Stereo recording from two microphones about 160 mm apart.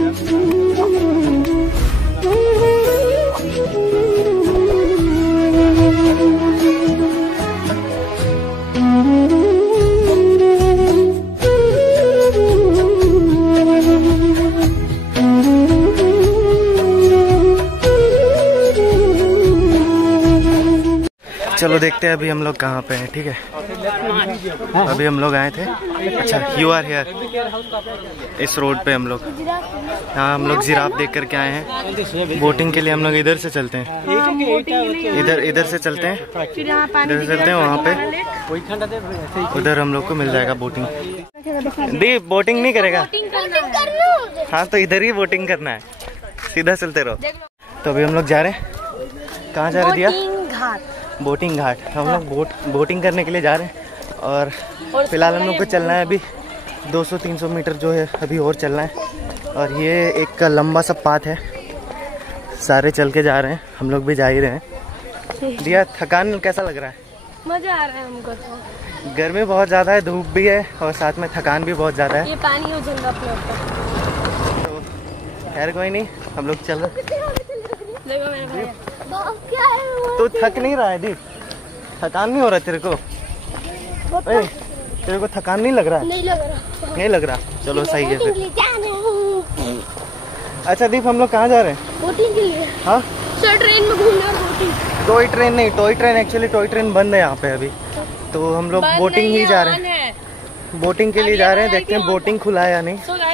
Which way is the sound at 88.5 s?
35° right (ahead or behind).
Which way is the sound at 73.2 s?
Centre (ahead or behind).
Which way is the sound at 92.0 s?
30° right (ahead or behind).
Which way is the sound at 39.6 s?
15° right (ahead or behind).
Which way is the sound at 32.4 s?
25° right (ahead or behind).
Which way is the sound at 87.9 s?
15° right (ahead or behind).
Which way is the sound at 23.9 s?
65° right (ahead or behind).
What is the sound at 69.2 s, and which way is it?
Speech, 10° right (ahead or behind).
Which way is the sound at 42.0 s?
5° right (ahead or behind).